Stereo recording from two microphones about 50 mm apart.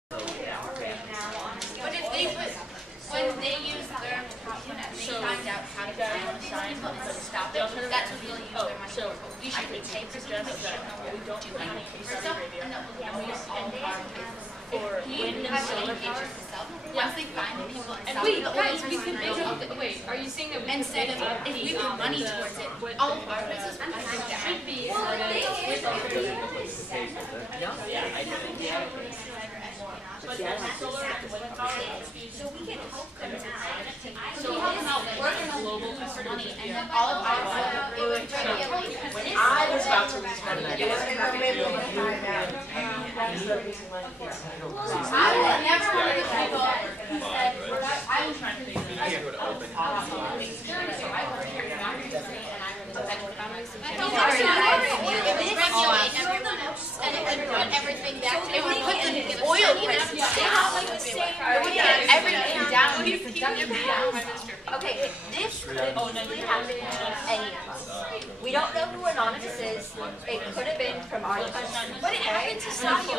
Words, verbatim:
But if they put, when they use their component, they so find out how to shine and stop it. That's what we'll use their money. So we should be paid for something that we don't do any case of Arabia. And we use all for wind and solar power. Once they find the people and wait, guys, we can make up. Wait, are you saying that we instead of if we put money towards it, all of our business should be. Yeah, I know. But there's solar and wind power. So we can help them out. So we help them out working on global money and all of our it would regulate. I was about to reach money. I would never want to be people who said we're not. I was trying to think. I would open. So I work here in democracy and I'm going to depend on economics. It would regulate everyone else and it would put everything back. It would put the oil prices down. It would get everything down. Okay, this could easily happen to any of us. We don't know who Anonymous is. It could have been from our country. But it happened to some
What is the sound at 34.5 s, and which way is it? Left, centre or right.
Chatter, centre.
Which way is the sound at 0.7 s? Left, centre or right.
Centre.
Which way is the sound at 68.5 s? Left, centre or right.
Centre.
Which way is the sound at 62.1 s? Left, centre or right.
Centre.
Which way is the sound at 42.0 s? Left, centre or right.
Left.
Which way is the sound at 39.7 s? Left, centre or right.
Left.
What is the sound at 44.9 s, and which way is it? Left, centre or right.
Speech, centre.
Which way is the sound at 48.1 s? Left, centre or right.
Left.